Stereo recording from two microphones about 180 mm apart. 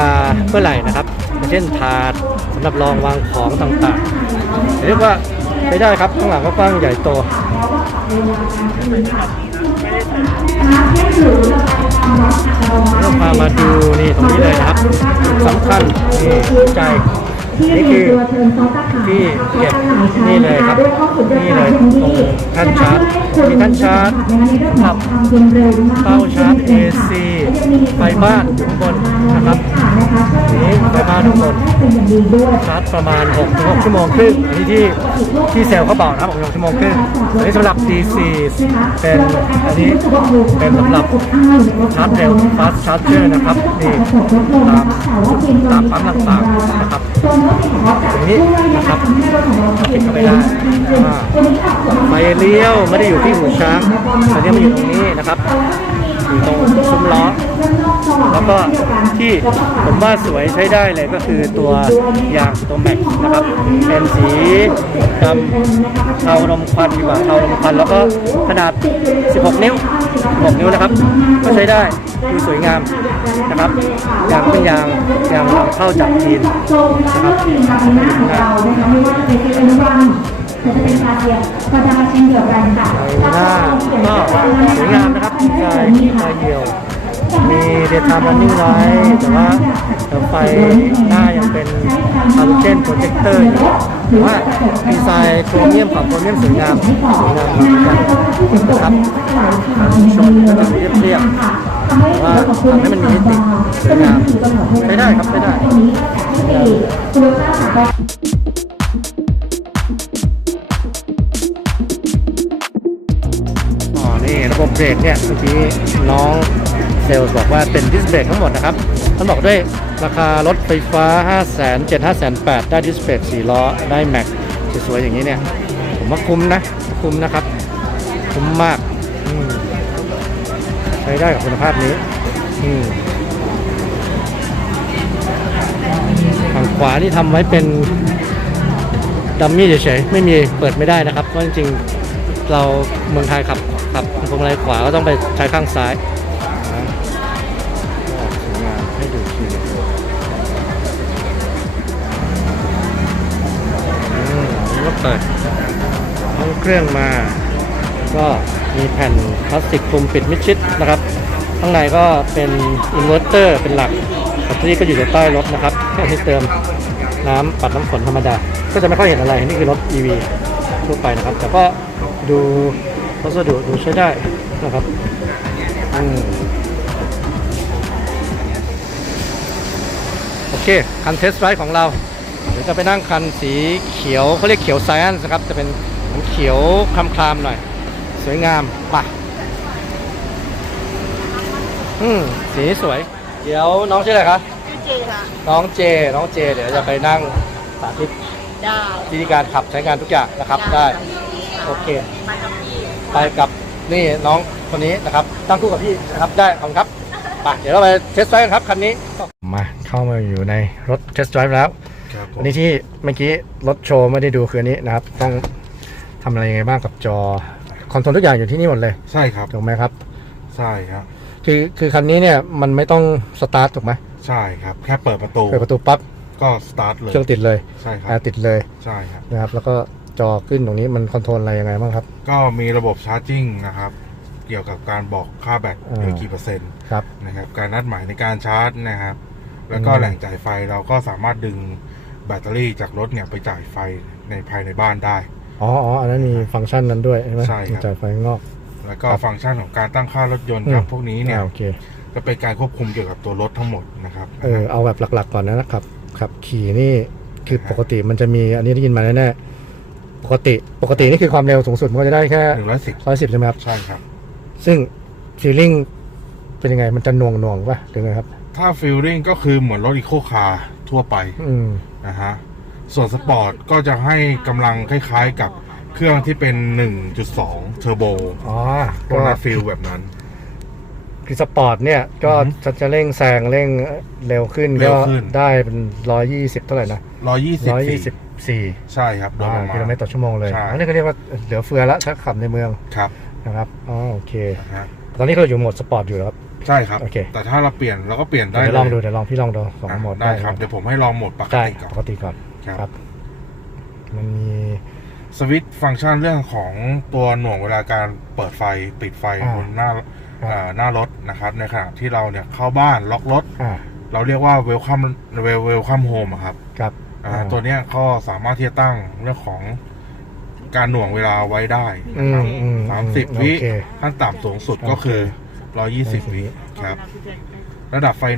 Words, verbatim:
เมื่อไหร่นะครับเช่นถาดสำหรับรองวางของต่างๆเรียกว่าใช้ได้ครับข้างหลังก็กว้างใหญ่โตเราพามาดูนี่ตรงนี้เลยนะครับสำคัญนี่ใจนี่คือที่เก็บนี่เลยครับนี่เลยตรงแท่นชาร์จมีแท่นชาร์จกับเต้าชาร์จ เอ ซี ไฟบ้านอยู่ข้างบนนะครับนี่ไฟบ้านทุกคนชาร์จประมาณ หกถึงหก ชั่วโมงครึ่งอันนี้ที่ที่เซลล์เขาบอกนะครับหกชั่วโมงครึ่งอันนี้สำหรับ ดี ซี เป็นอันนี้เป็นสำหรับชาร์จเร็ว fast charger นะครับนี่ตามตามปั๊มต่างๆนะครับอย่างนี้นะครับปิดก็ไม่ได้ไฟเลี้ยวไม่ได้อยู่ที่หูช้างไฟเลี้ยวมันอยู่ตรงนี้นะครับอยู่ตรงซุ้มล้อแล้วก็ที่ผมว่าสวยใช้ได้เลยก็คือตัวยางตัวแม็กนะครับเป็นสีดำเทาลมควันดีกว่าเทาลมควันแล้วก็ขนาดสิบหกนิ้วสิบหกนิ้วนะครับก็ใช้ได้ดูสวยงามนะครับยางเป็นยางยางเข้าจากจีนนะครับก็จะมาเช่นเดียวกันค่ะหน้าก็สวยงามนะครับใช่ไฟเหี่ยวมีเดย์ไทม์รันนิ่งไลท์แต่ว่าไฟหน้ายังเป็นฮาโลเจนโปรเจคเตอร์อยู่แต่ว่าดีไซน์โครเมียมของโครเมียมสวยงามสวยงามเหมือนกันนะครับชนก็จะเรียบๆว่าทำให้มันมีมิติสวยงามใช้ได้ครับใช้ได้อ๋อนี่ระบบเบรกเนี่ยเมื่อกี้น้องเซลล์บอกว่าเป็นดิสเบรกทั้งหมดนะครับท่านบอกด้วยราคารถไฟฟ้า ห้าแสนเจ็ดหมื่น ห้าแสนแปดหมื่น ได้ดิสเบรกสี่ล้อได้แม็กสวยๆอย่างนี้เนี่ยผมว่าคุ้มนะคุ้มนะครับคุ้มมากใช้ได้กับคุณภาพนี้ฝั่งขวาที่ทำไว้เป็นดัมมี่เฉยๆไม่มีเปิดไม่ได้นะครับเพราะจริงๆเราเมืองไทยขับขับพวงมาลัยขวาก็ต้องไปใช้ข้างซ้ายสวยงามให้ดูทีก็เปิดห้องเครื่องมาก็มีแผ่นพลาสติกคลุมปิดมิดชิดนะครับข้างในก็เป็นอินเวอร์เตอร์เป็นหลักแบตเตอรี่ก็อยู่ใต้รถนะครับแค่ที่เติมน้ำปัดน้ำฝนธรรมดาก็จะไม่ค่อยเห็นอะไรนี่คือรถ อี วี ทั่วไปนะครับแต่ก็ดูวัสดุดูใช้ได้นะครับอืม โอเคคันเทสไรด์ของเราเดี๋ยวจะไปนั่งคันสีเขียวเขาเรียกเขียวไซแอนนะครับจะเป็นเขียวคล้ำๆหน่อยสวยงามป่ะอืมสีสวยเดี๋ยวน้องชื่ออะไรคะชื่อเจค่ะน้องเจน้องเจเดี๋ยวจะไปนั่งสาธิตวิธีการขับใช้งานทุกอย่างนะครับได้โอเคไปกับนี่น้องคนนี้นะครับตั้งคู่กับพี่นะครับได้ขอบคุณครับไปเดี๋ยวเราไปเทสไดรฟ์กันครับคันนี้มาเข้ามาอยู่ในรถเทสไดรฟ์แล้วอันนี้ที่เมื่อกี้รถโชว์ไม่ได้ดูคืออันนี้นะครับต้องทำอะไรยังไงบ้างกับจอคอนโทรลทุกอย่างอยู่ที่นี่หมดเลยใช่ครับถูกไหมครับใช่ครับคือคือคันนี้เนี่ยมันไม่ต้องสตาร์ทถูกไหมใช่ครับแค่เปิดประตูเปิดประตูปั๊บก็สตาร์ทเลยเครื่องติดเลยใช่ครับแอร์ติดเลยใช่ครับนะครับแล้วก็จอขึ้นตรงนี้มันคอนโทรลอะไรยังไงบ้างครับก็มีระบบชาร์จิ่งนะครับเกี่ยวกับการบอกค่าแบตเหลือกี่เปอร์เซ็นต์นะครับการนัดหมายในการชาร์จนะครับแล้วก็แหล่งจ่ายไฟเราก็สามารถดึงแบตเตอรี่จากรถเนี่ยไปจ่ายไฟในภายในบ้านได้อ๋ออ๋ออันนั้นมีฟังก์ชันนั้นด้วยใช่ไหมใช่ครับจ่ายไฟข้างนอกแล้วก็ฟังก์ชันของการตั้งค่ารถยนต์ครับพวกนี้เนี่ยจะเป็นการควบคุมเกี่ยวกับตัวรถทั้งหมดนะครับเออเอาแบบหลักๆก่อนนะครับขับขี่นี่คือปกติมันจะมีอันนี้ได้ยินมาแน่ๆปกติปกตินี่คือความเร็วสูงสุดมันก็จะได้แค่หนึ่งร้อยสิบร้อยสิบใช่ไหมครับใช่ครับซึ่งฟีลลิ่งเป็นยังไงมันจะหน่วงหน่วงป่ะหรือไงครับถ้าฟีลลิ่งก็คือเหมือนรถอีโคคาร์ทั่วไปนะฮะส่วนสปอร์ตก็จะให้กำลังคล้ายๆกับเครื่องที่เป็น หนึ่งจุดสอง เทอร์โบอ๋อก็ฟีลแบบนั้นคือสปอร์ตเนี่ยก็จะจะเร่งแซงเร่งเร็วขึ้นก็ได้เป็นร้อยยี่สิบเท่าไหร่นะร้อยยี่สิบร้อยยี่สิบสี่ใช่ครับกิโลเมตรต่อชั่วโมงเลยอันนี้ก็เรียกว่าเหลือเฟือแล้วถ้าขับในเมืองครับนะครับอ๋อโอเคตอนนี้เราอยู่โหมดสปอร์ตอยู่แล้วใช่ครับโอเคแต่ถ้าเราเปลี่ยนเราก็เปลี่ยนได้เดี๋ยวลองดูเดี๋ยวลองพี่ลองดูสองโหมดได้ครับเดี๋ยวผมให้ลองโหมดปกติก่อนปกติก่อนครับมันมีสวิตช์ฟังก์ชันเรื่องของตัวหน่วงเวลาการเปิดไฟปิดไฟบนหน้าหน้ารถนะครับในขณะที่เราเนี่ยเข้าบ้านล็อกรถเราเรียกว่าเวลคัมเวลเวลคัมโฮมครับครับตัวเนี้ยก็สามารถที่จะตั้งเรื่องของการหน่วงเวลาไว้ได้นะครับสามสิบวิขั้นต่ำสูงสุดก็คือร้อยยี่สิบวิครับระดับไฟ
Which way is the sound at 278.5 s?
5° left (ahead or behind).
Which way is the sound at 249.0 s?
70° left (ahead or behind).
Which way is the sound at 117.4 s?
Centre (ahead or behind).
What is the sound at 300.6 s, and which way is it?
Speech, 75° left (ahead or behind).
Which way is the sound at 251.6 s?
30° right (ahead or behind).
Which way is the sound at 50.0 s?
Centre (ahead or behind).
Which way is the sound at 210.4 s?
Centre (ahead or behind).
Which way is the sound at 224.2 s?
65° left (ahead or behind).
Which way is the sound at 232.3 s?
75° left (ahead or behind).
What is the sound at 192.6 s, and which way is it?
Speech, 10° left (ahead or behind).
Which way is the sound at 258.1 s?
45° right (ahead or behind).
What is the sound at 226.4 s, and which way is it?
A man's voice, 70° left (ahead or behind).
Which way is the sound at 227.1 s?
30° right (ahead or behind).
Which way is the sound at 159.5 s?
Centre (ahead or behind).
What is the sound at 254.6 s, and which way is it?
A man's voice, 45° right (ahead or behind).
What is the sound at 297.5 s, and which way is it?
A man's voice, 75° left (ahead or behind).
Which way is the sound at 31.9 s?
Centre (ahead or behind).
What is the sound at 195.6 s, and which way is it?
Speech, 5° left (ahead or behind).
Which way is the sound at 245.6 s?
25° right (ahead or behind).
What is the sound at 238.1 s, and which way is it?
Speech, 75° left (ahead or behind).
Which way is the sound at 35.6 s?
5° right (ahead or behind).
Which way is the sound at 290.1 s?
10° left (ahead or behind).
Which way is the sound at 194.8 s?
15° right (ahead or behind).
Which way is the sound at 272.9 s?
90° left.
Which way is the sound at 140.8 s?
5° left (ahead or behind).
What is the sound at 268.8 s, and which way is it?
Speech, 80° left.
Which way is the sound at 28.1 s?
5° right (ahead or behind).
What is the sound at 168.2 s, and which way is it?
Speech, 15° right (ahead or behind).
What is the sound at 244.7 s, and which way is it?
Speech, 75° left (ahead or behind).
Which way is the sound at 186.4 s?
Centre (ahead or behind).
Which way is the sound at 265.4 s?
40° right (ahead or behind).